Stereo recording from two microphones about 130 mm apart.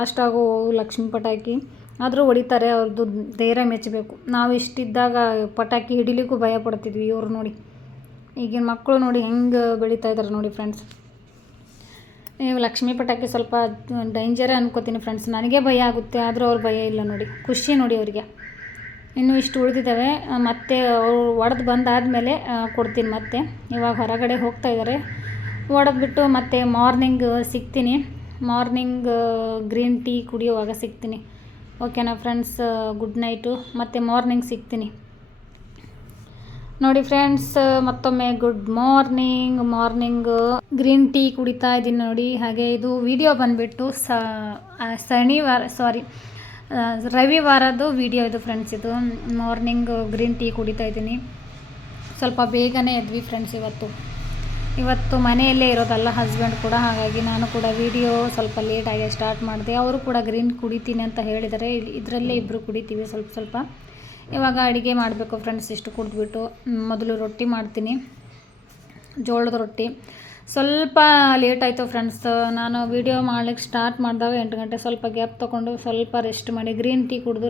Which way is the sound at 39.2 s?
15° left (ahead or behind).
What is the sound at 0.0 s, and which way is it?
A woman's voice, 15° left (ahead or behind).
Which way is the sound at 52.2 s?
20° left (ahead or behind).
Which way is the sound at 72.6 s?
10° left (ahead or behind).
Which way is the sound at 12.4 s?
10° left (ahead or behind).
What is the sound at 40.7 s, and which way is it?
A woman's voice, 30° left (ahead or behind).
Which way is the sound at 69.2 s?
15° left (ahead or behind).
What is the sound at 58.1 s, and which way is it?
Speech, 15° left (ahead or behind).